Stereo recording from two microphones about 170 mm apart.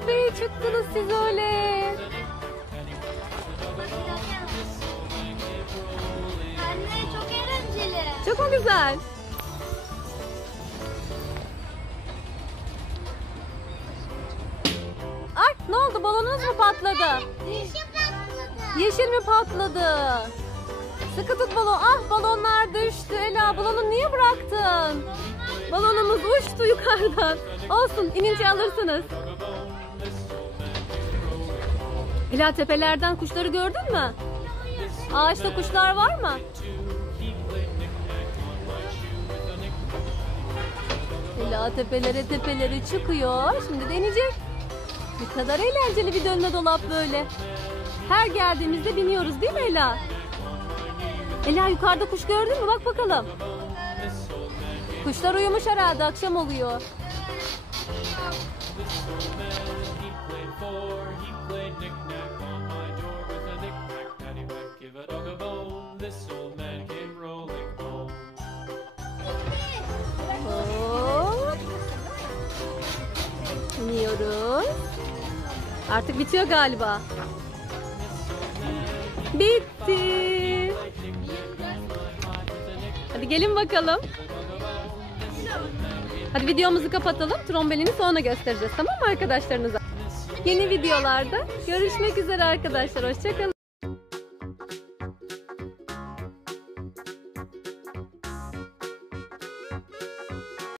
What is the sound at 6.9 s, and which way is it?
Music, 15° left (ahead or behind).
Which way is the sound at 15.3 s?
10° left (ahead or behind).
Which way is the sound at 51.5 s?
15° left (ahead or behind).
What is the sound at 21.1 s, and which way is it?
Speech, 20° left (ahead or behind).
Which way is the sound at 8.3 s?
Centre (ahead or behind).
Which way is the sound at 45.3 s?
15° left (ahead or behind).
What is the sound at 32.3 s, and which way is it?
Speech, 10° left (ahead or behind).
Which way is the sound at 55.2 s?
15° left (ahead or behind).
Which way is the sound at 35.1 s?
10° left (ahead or behind).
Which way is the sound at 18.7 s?
10° left (ahead or behind).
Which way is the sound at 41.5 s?
10° left (ahead or behind).